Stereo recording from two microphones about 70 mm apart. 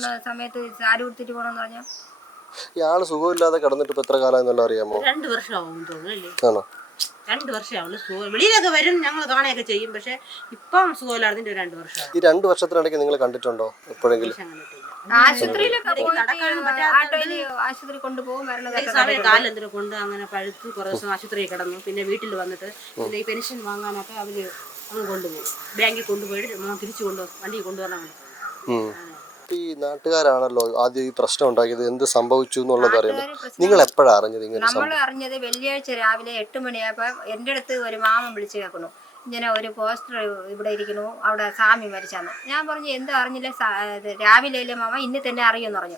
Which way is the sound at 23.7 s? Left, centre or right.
Left.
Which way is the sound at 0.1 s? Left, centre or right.
Left.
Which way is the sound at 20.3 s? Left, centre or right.
Centre.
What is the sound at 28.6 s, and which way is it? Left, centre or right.
A woman's voice, centre.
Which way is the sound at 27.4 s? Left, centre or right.
Left.